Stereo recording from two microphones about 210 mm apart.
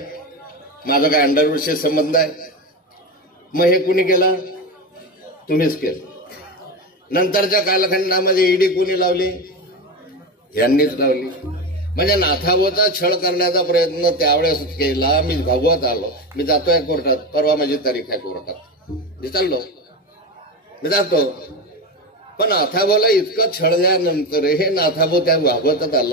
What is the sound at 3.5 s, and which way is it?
A man's voice, 45° left (ahead or behind).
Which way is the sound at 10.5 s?
45° left (ahead or behind).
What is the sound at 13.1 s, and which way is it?
Speech, 45° left (ahead or behind).